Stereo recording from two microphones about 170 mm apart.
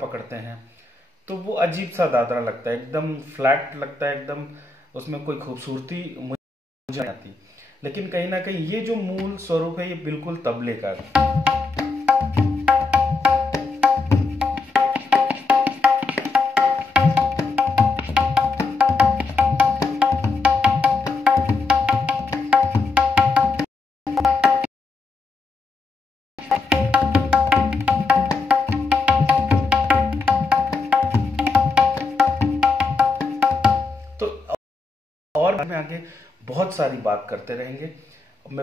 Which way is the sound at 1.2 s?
10° right (ahead or behind).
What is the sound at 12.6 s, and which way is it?
Music, 5° right (ahead or behind).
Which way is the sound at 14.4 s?
5° right (ahead or behind).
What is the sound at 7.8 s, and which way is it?
Speech, 15° right (ahead or behind).